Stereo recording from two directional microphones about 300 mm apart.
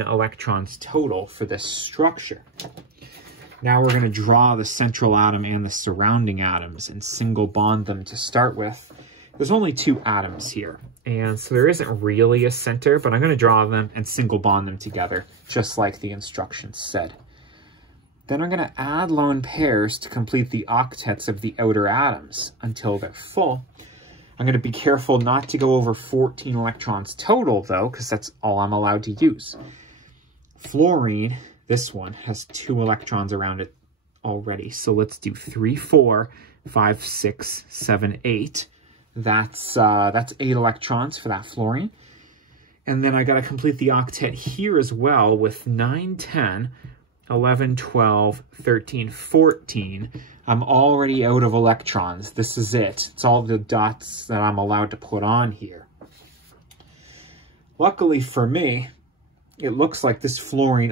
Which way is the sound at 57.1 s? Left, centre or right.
Centre.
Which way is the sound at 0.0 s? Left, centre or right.
Right.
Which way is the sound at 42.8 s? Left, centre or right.
Right.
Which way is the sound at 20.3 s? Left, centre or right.
Centre.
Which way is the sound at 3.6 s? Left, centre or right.
Right.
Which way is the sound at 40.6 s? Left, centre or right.
Centre.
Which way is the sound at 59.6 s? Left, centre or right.
Centre.